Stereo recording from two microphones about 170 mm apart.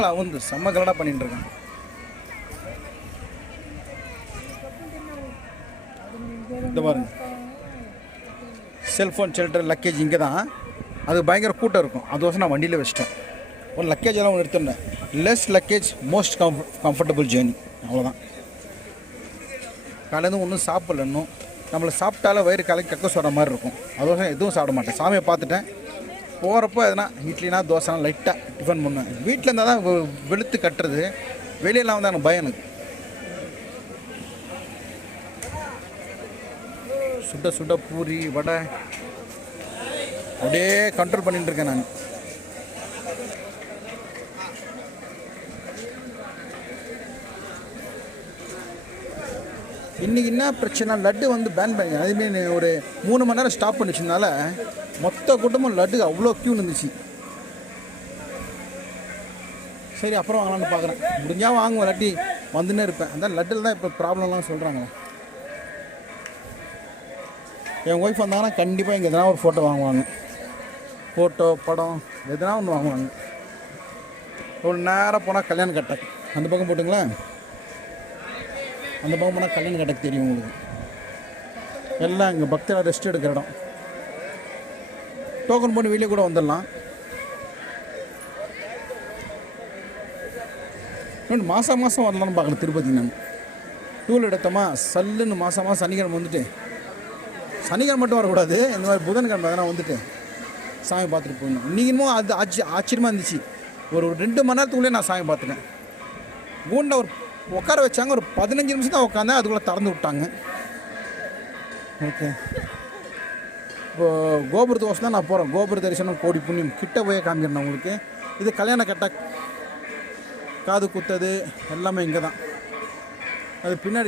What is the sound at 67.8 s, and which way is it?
Speech, 45° right (ahead or behind).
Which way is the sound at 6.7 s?
40° right (ahead or behind).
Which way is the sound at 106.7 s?
40° right (ahead or behind).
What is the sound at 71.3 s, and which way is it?
Speech, 30° right (ahead or behind).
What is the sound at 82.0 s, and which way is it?
Speech, 35° right (ahead or behind).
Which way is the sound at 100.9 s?
45° right (ahead or behind).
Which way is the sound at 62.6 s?
35° right (ahead or behind).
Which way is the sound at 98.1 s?
35° right (ahead or behind).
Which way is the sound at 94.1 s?
40° right (ahead or behind).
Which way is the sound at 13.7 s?
35° right (ahead or behind).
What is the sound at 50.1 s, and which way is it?
A man's voice, 35° right (ahead or behind).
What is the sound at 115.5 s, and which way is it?
Speech, 40° right (ahead or behind).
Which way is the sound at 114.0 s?
25° right (ahead or behind).